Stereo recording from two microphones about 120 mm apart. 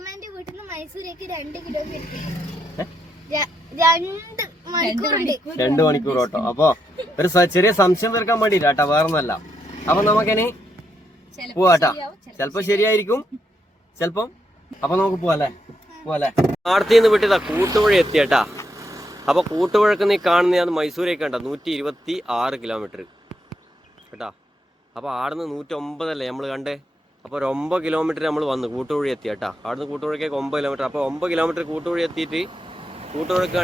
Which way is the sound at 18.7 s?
30° right (ahead or behind).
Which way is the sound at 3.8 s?
25° right (ahead or behind).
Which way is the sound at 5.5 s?
25° left (ahead or behind).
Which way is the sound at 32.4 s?
45° right (ahead or behind).